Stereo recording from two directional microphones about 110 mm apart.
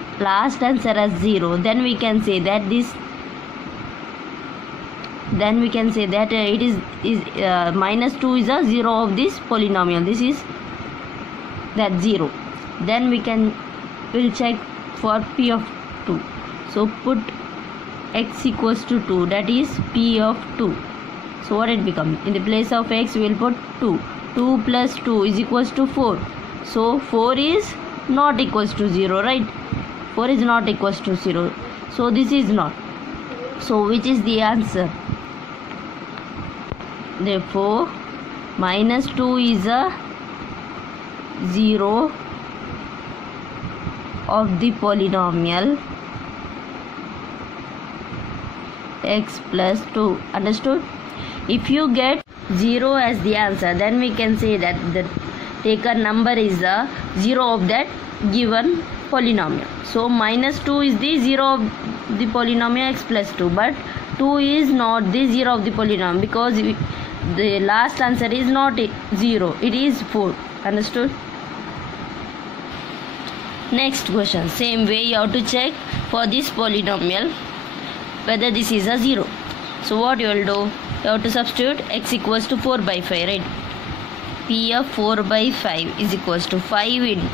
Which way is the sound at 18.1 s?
5° right (ahead or behind).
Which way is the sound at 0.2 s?
Centre (ahead or behind).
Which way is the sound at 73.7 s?
10° left (ahead or behind).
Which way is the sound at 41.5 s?
15° right (ahead or behind).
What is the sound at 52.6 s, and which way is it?
A woman's voice, 10° left (ahead or behind).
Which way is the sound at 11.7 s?
Centre (ahead or behind).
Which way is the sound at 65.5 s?
5° left (ahead or behind).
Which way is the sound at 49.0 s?
15° right (ahead or behind).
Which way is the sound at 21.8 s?
5° right (ahead or behind).